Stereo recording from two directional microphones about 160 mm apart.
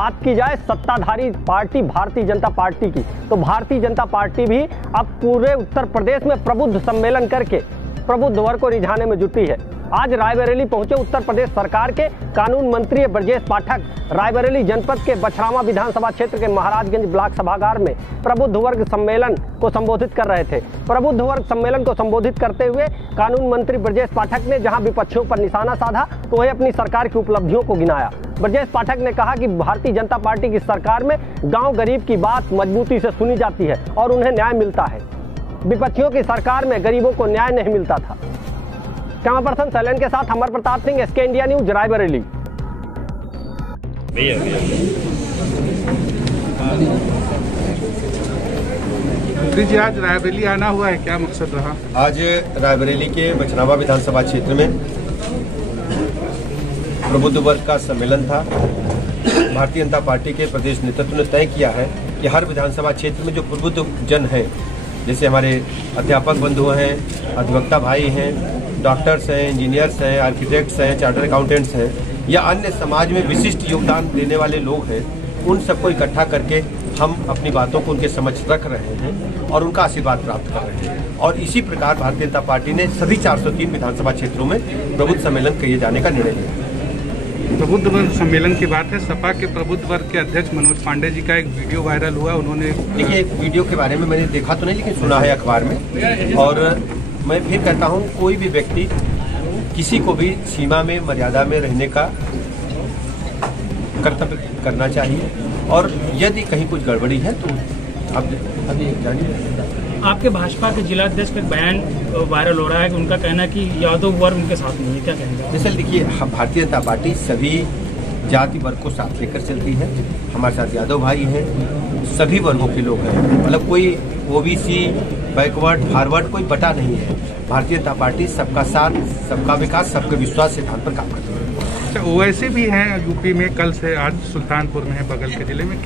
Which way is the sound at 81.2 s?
35° left (ahead or behind).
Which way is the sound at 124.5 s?
40° left (ahead or behind).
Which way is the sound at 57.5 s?
40° left (ahead or behind).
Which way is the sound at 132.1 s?
5° left (ahead or behind).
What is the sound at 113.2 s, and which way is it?
Speech, 50° left (ahead or behind).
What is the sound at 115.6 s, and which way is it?
Speech, 35° left (ahead or behind).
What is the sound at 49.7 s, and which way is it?
Speech, centre (ahead or behind).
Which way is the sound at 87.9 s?
5° left (ahead or behind).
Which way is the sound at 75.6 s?
35° left (ahead or behind).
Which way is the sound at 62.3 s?
40° left (ahead or behind).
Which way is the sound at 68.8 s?
40° left (ahead or behind).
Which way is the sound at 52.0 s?
40° left (ahead or behind).